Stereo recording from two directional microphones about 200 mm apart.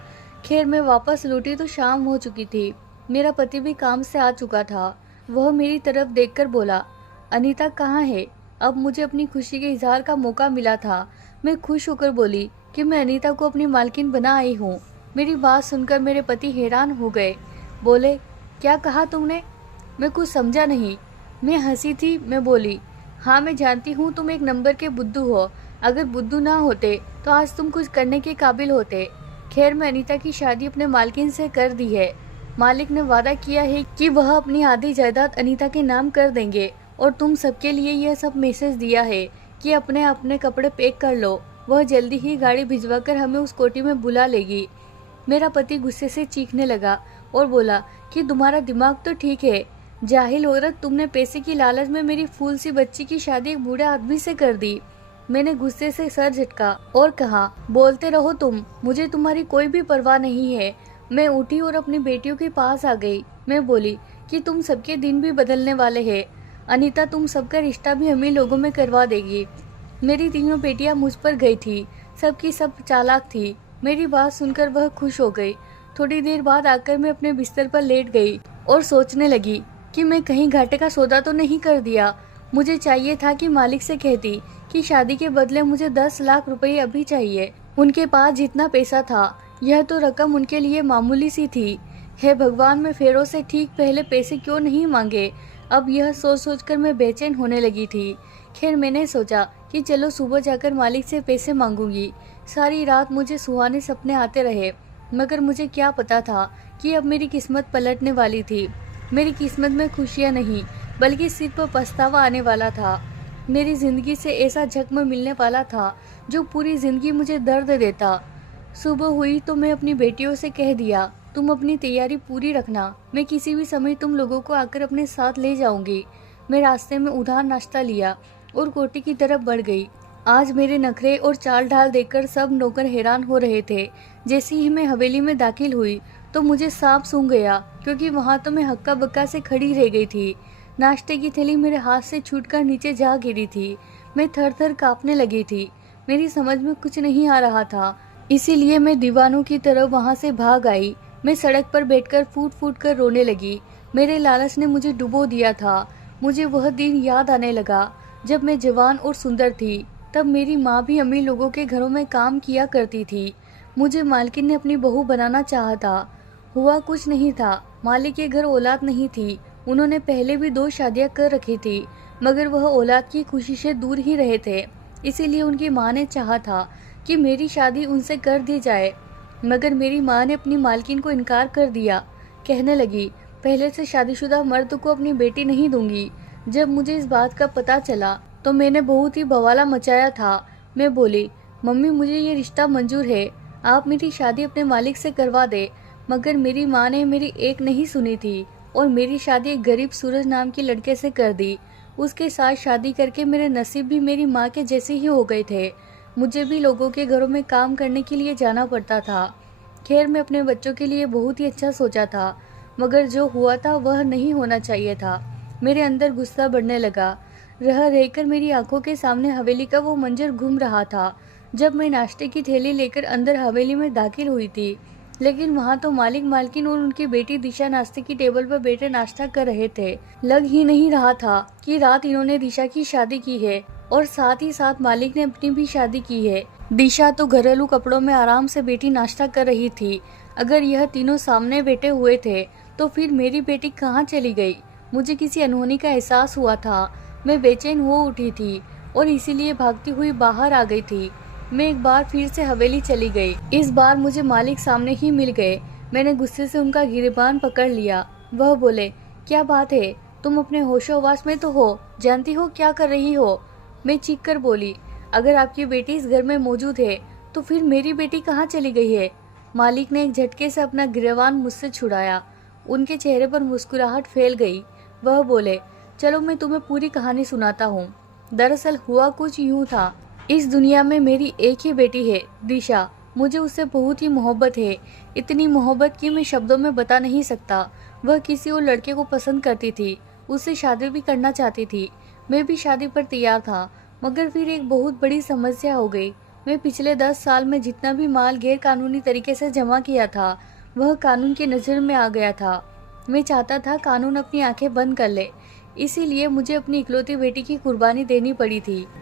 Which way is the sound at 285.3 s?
55° right (ahead or behind).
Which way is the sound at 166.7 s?
50° right (ahead or behind).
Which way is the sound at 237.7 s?
55° right (ahead or behind).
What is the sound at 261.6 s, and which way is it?
A woman's voice, 50° right (ahead or behind).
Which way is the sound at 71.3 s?
50° right (ahead or behind).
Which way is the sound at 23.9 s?
50° right (ahead or behind).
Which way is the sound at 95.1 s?
50° right (ahead or behind).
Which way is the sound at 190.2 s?
50° right (ahead or behind).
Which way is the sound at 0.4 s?
50° right (ahead or behind).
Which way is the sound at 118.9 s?
50° right (ahead or behind).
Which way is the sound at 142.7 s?
50° right (ahead or behind).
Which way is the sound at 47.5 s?
50° right (ahead or behind).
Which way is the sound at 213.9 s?
50° right (ahead or behind).